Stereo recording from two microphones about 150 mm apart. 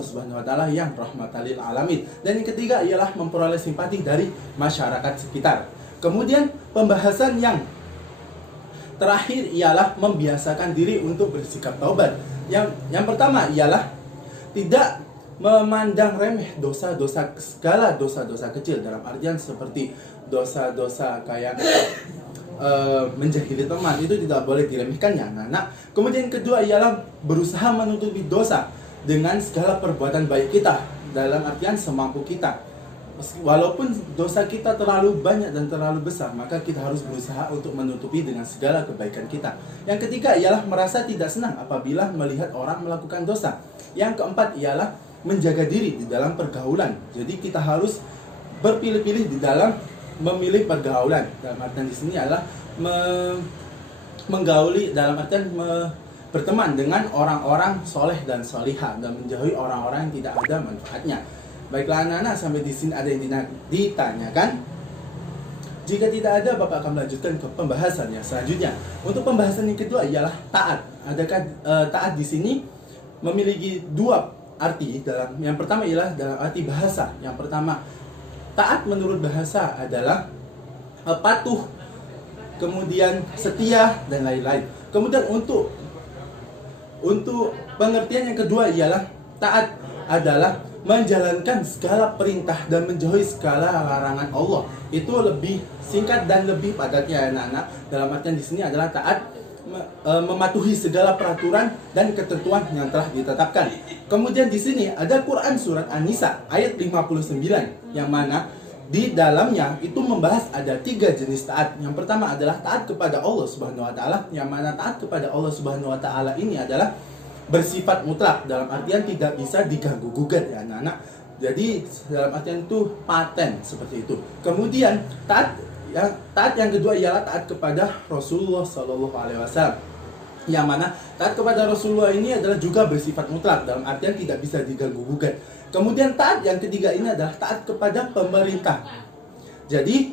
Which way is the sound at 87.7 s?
30° left (ahead or behind).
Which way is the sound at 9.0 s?
30° left (ahead or behind).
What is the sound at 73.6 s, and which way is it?
A man's voice, 30° left (ahead or behind).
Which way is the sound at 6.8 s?
30° left (ahead or behind).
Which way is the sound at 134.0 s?
30° left (ahead or behind).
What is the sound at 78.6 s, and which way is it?
A man's voice, 30° left (ahead or behind).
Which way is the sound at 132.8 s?
30° left (ahead or behind).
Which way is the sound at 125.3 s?
30° left (ahead or behind).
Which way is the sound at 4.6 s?
30° left (ahead or behind).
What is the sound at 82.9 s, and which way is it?
A man's voice, 30° left (ahead or behind).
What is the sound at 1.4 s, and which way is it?
Speech, 30° left (ahead or behind).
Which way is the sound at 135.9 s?
30° left (ahead or behind).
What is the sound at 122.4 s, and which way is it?
Speech, 30° left (ahead or behind).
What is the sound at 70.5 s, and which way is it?
A man's voice, 30° left (ahead or behind).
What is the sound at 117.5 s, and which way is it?
A woman's voice, 30° left (ahead or behind).